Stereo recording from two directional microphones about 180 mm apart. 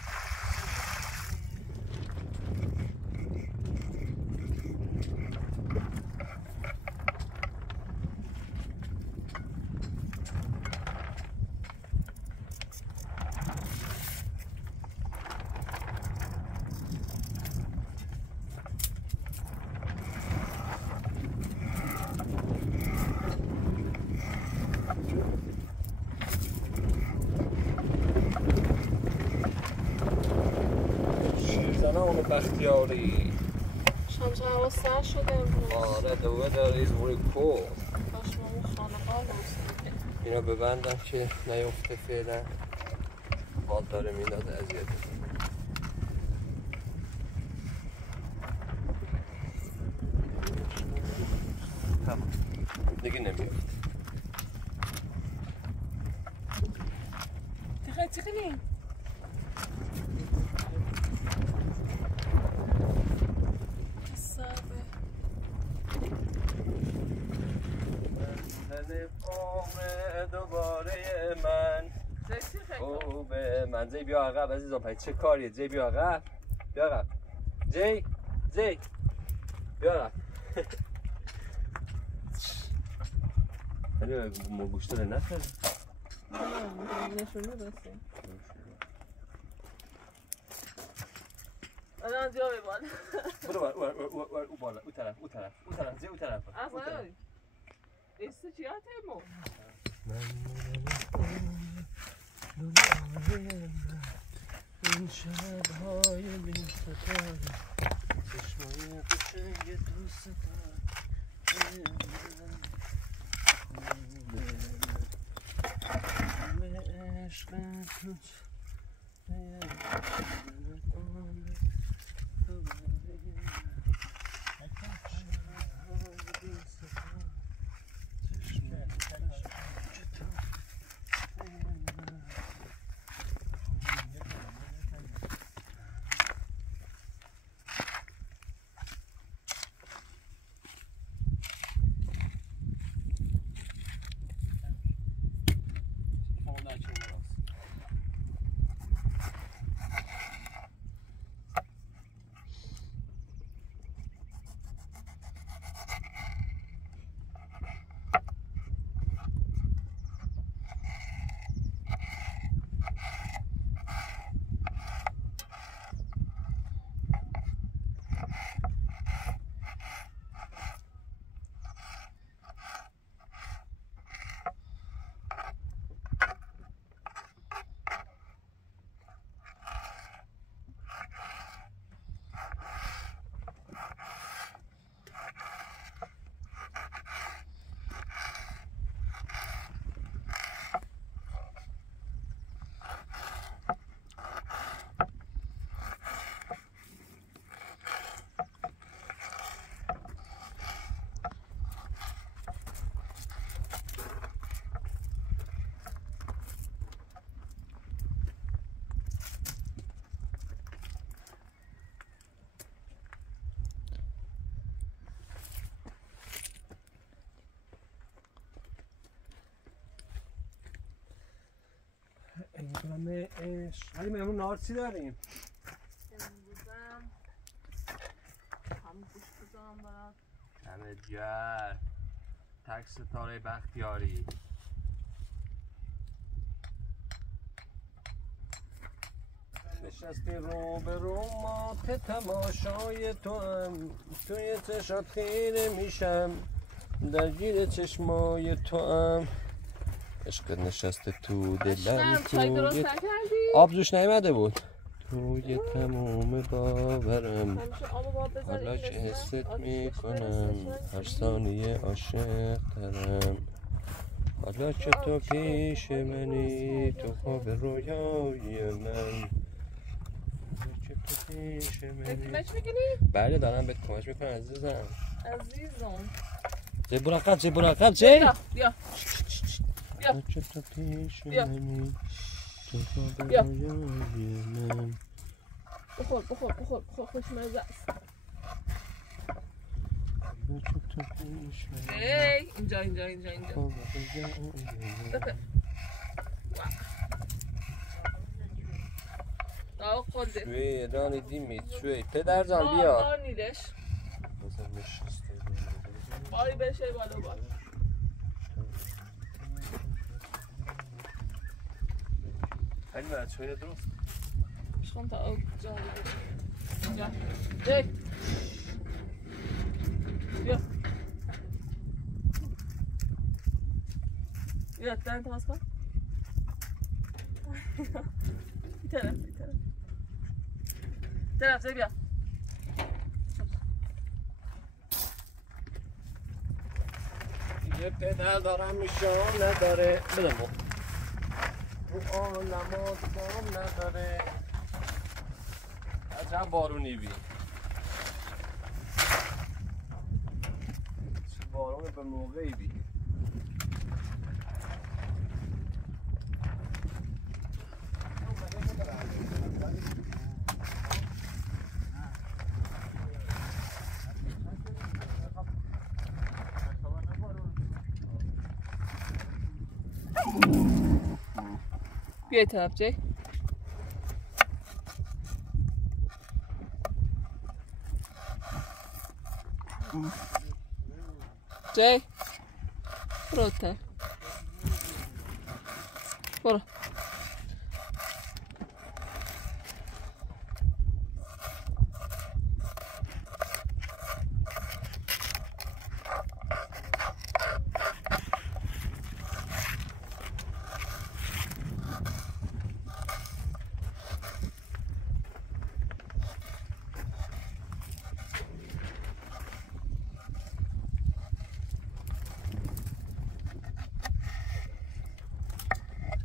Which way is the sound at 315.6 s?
60° left (ahead or behind).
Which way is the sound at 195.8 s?
30° left (ahead or behind).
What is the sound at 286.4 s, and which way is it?
Speech, 60° left (ahead or behind).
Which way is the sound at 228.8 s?
10° left (ahead or behind).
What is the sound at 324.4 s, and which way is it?
Speech, 10° left (ahead or behind).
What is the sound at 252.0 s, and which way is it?
Speech, 55° left (ahead or behind).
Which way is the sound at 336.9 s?
5° left (ahead or behind).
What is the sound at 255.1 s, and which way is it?
Speech, 35° left (ahead or behind).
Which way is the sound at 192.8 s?
15° left (ahead or behind).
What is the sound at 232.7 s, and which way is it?
Speech, 10° right (ahead or behind).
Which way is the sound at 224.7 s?
5° left (ahead or behind).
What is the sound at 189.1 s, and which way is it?
Dog, 5° left (ahead or behind).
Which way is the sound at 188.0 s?
5° left (ahead or behind).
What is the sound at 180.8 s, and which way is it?
Dog, 5° right (ahead or behind).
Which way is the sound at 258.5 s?
35° left (ahead or behind).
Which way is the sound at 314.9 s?
40° left (ahead or behind).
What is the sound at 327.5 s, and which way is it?
Speech, 10° left (ahead or behind).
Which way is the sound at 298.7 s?
Centre (ahead or behind).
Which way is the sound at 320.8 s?
70° left (ahead or behind).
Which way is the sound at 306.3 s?
50° left (ahead or behind).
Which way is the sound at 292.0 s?
55° left (ahead or behind).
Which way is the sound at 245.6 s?
25° left (ahead or behind).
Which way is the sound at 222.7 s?
25° left (ahead or behind).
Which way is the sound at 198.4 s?
45° left (ahead or behind).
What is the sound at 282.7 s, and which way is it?
Speech, 25° left (ahead or behind).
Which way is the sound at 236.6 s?
45° left (ahead or behind).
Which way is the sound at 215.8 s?
5° left (ahead or behind).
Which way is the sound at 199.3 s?
30° left (ahead or behind).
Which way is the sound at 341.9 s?
5° left (ahead or behind).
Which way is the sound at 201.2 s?
35° left (ahead or behind).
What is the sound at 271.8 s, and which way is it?
Speech, 60° left (ahead or behind).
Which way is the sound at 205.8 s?
10° left (ahead or behind).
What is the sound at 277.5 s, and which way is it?
Speech, 40° left (ahead or behind).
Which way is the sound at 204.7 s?
Centre (ahead or behind).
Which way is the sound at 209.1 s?
20° left (ahead or behind).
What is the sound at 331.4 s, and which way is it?
Speech, 5° left (ahead or behind).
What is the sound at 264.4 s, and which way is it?
Speech, 40° left (ahead or behind).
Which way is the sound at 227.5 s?
Centre (ahead or behind).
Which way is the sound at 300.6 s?
30° left (ahead or behind).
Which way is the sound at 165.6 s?
5° left (ahead or behind).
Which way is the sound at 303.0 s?
55° left (ahead or behind).